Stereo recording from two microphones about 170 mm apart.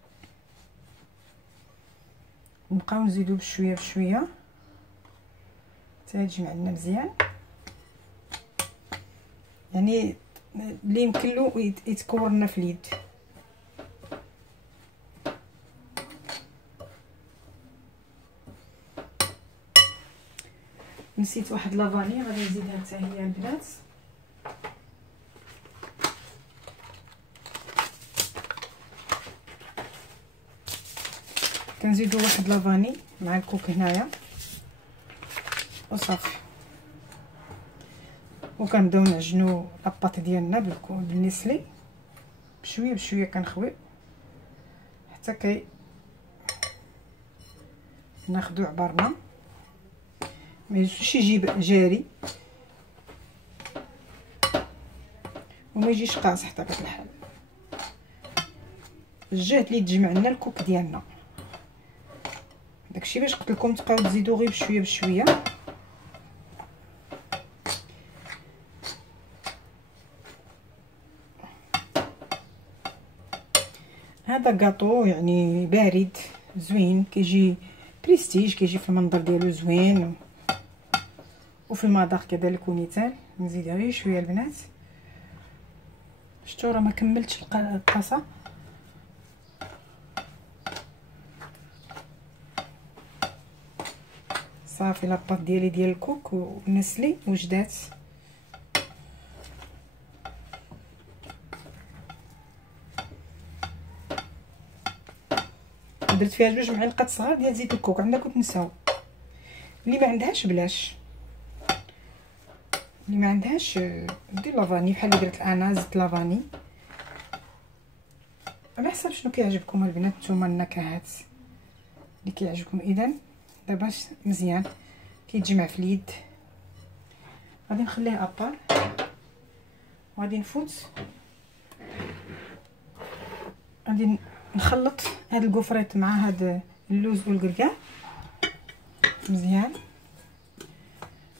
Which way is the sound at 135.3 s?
50° right (ahead or behind).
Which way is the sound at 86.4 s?
55° right (ahead or behind).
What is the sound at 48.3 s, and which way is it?
Speech, 55° right (ahead or behind).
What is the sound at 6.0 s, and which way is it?
Speech, 55° right (ahead or behind).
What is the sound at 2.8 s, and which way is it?
Speech, 55° right (ahead or behind).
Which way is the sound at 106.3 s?
60° right (ahead or behind).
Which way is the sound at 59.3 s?
60° right (ahead or behind).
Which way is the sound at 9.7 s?
60° right (ahead or behind).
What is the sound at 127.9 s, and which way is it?
Speech, 50° right (ahead or behind).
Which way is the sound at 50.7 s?
55° right (ahead or behind).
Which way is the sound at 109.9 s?
50° right (ahead or behind).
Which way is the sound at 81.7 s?
55° right (ahead or behind).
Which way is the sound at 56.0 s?
55° right (ahead or behind).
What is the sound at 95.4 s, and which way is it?
Dishes, 60° right (ahead or behind).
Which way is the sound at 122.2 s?
60° right (ahead or behind).